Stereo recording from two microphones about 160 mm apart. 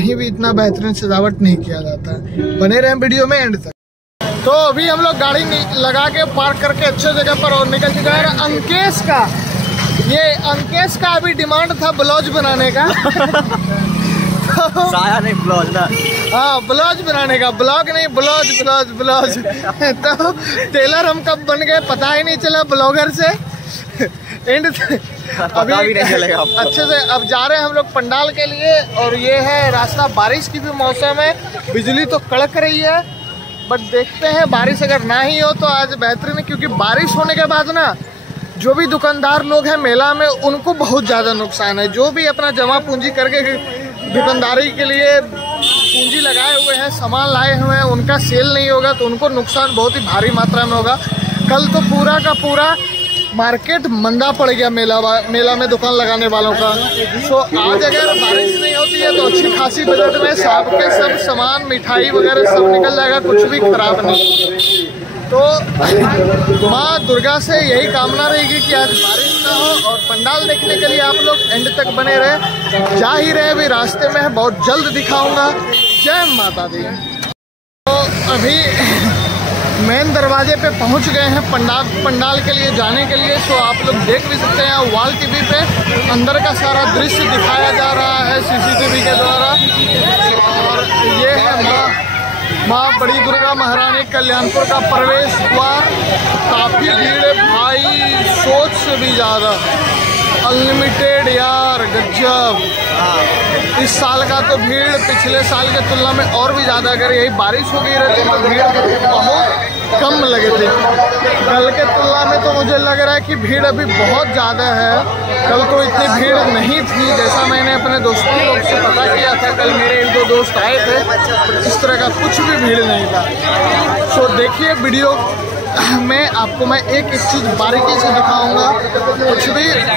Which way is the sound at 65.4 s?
5° right (ahead or behind).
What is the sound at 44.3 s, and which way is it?
Speech, 5° right (ahead or behind).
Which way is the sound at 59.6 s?
5° right (ahead or behind).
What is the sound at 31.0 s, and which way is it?
Speech, 5° right (ahead or behind).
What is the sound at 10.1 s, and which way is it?
Speech, centre (ahead or behind).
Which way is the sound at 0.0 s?
20° right (ahead or behind).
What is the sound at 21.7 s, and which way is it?
Speech, 5° left (ahead or behind).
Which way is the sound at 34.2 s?
Centre (ahead or behind).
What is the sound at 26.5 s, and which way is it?
Speech, centre (ahead or behind).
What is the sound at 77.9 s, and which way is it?
Vehicle, 5° right (ahead or behind).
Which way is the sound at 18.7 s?
Centre (ahead or behind).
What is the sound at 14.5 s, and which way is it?
Speech, 5° left (ahead or behind).